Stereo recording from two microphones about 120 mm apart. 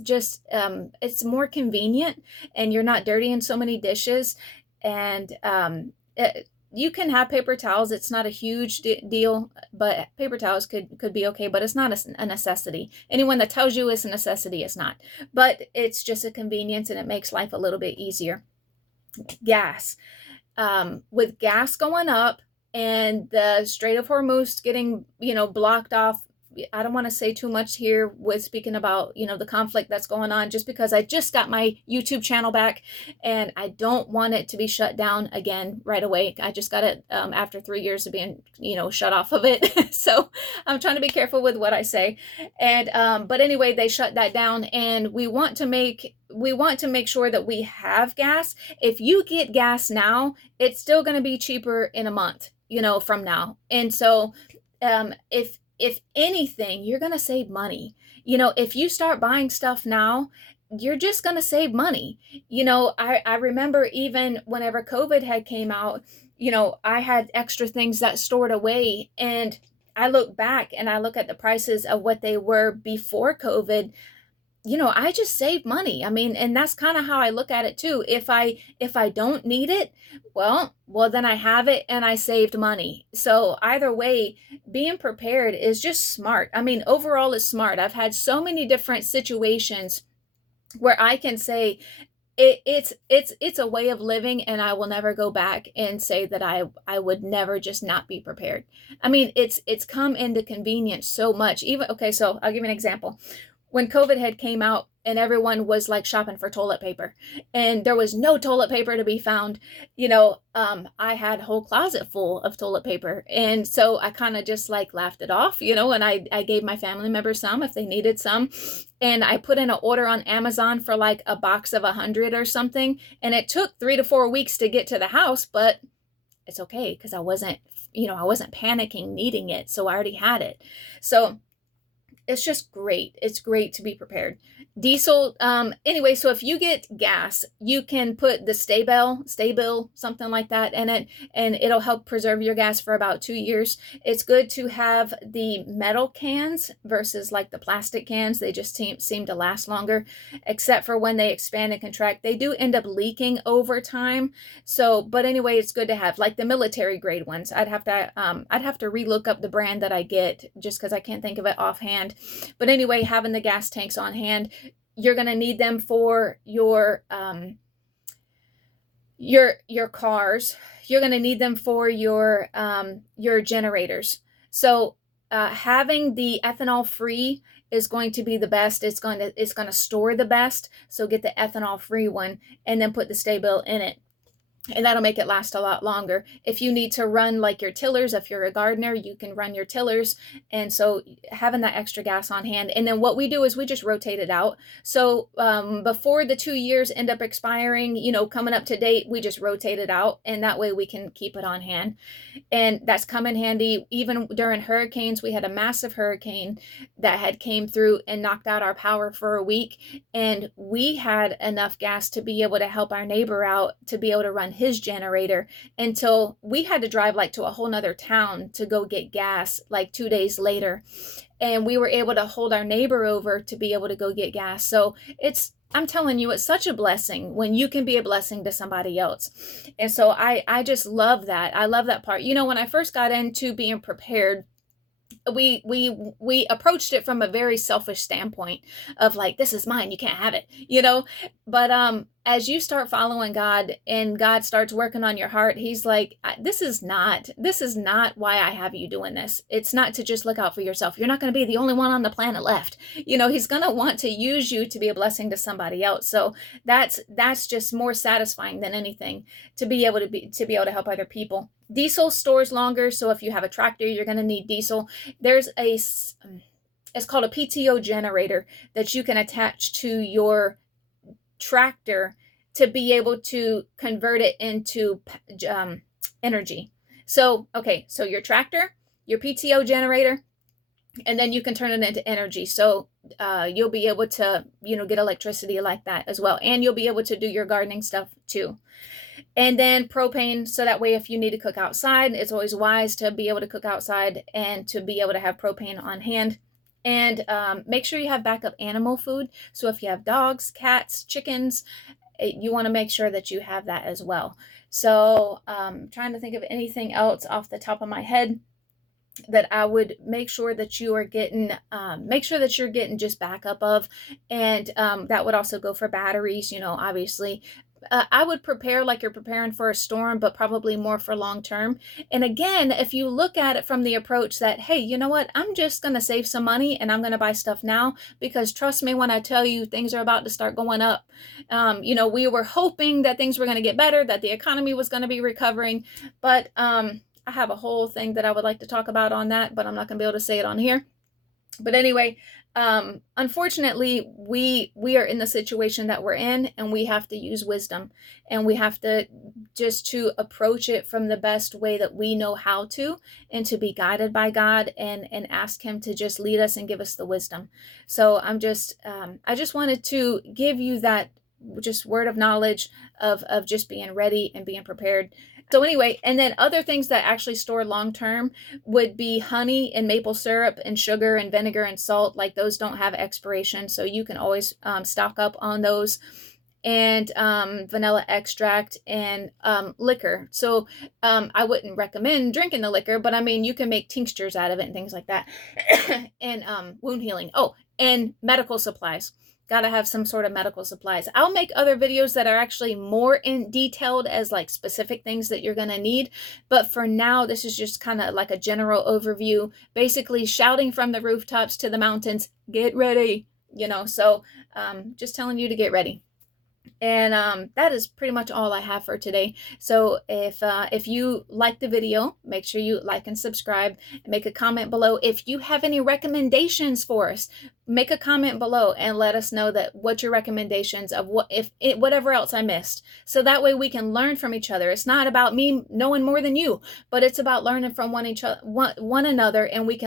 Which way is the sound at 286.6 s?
30° right (ahead or behind).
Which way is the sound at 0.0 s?
30° right (ahead or behind).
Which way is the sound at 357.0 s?
25° right (ahead or behind).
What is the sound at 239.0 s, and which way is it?
A woman's voice, 35° right (ahead or behind).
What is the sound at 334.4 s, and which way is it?
Speech, 35° right (ahead or behind).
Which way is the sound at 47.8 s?
30° right (ahead or behind).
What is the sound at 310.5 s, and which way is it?
A child's voice, 25° right (ahead or behind).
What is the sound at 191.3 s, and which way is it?
Speech, 30° right (ahead or behind).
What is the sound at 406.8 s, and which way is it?
Speech, 30° right (ahead or behind).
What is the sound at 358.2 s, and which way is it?
Speech, 30° right (ahead or behind).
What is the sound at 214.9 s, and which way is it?
Speech, 30° right (ahead or behind).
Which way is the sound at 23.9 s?
30° right (ahead or behind).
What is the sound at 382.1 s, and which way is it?
Speech, 35° right (ahead or behind).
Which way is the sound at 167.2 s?
40° right (ahead or behind).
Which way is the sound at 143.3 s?
30° right (ahead or behind).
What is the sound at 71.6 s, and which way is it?
A woman's voice, 30° right (ahead or behind).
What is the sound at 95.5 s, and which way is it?
Speech, 35° right (ahead or behind).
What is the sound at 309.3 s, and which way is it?
A woman's voice, 30° right (ahead or behind).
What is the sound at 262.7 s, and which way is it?
A woman's voice, 30° right (ahead or behind).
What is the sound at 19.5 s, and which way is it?
A woman's voice, 30° right (ahead or behind).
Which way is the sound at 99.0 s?
35° right (ahead or behind).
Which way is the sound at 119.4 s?
35° right (ahead or behind).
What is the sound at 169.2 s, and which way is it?
Speech, 35° right (ahead or behind).